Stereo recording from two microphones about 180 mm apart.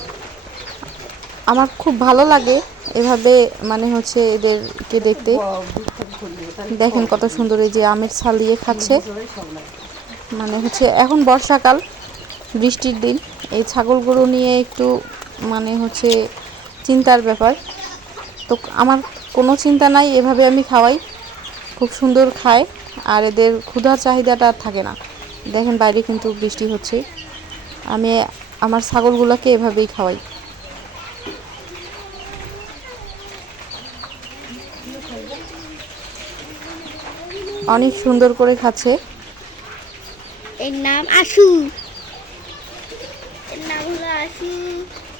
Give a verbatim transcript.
আমার খুব ভালো লাগে এভাবে মানে হচ্ছে এদেরকে দেখতে। দেখেন কত সুন্দর এই যে আমের ছাল দিয়ে খাচ্ছে। মানে হচ্ছে এখন বর্ষাকাল, বৃষ্টির দিন, এই ছাগলগুলো নিয়ে একটু মানে হচ্ছে চিন্তার ব্যাপার। তো আমার কোনো চিন্তা নাই, এভাবে আমি খাওয়াই, খুব সুন্দর খায় আর এদের ক্ষুধার চাহিদাটা আর থাকে না। দেখেন বাইরে কিন্তু বৃষ্টি হচ্ছে, আমি আমার ছাগলগুলোকে এভাবেই খাওয়াই। অনেক সুন্দর করে খাচ্ছে। এর নাম আশু, এর নাম হলো আশু।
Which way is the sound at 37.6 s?
20° right (ahead or behind).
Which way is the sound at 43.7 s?
70° left (ahead or behind).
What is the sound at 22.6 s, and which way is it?
Speech, 25° right (ahead or behind).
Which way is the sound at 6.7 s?
25° right (ahead or behind).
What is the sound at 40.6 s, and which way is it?
Speech, 45° left (ahead or behind).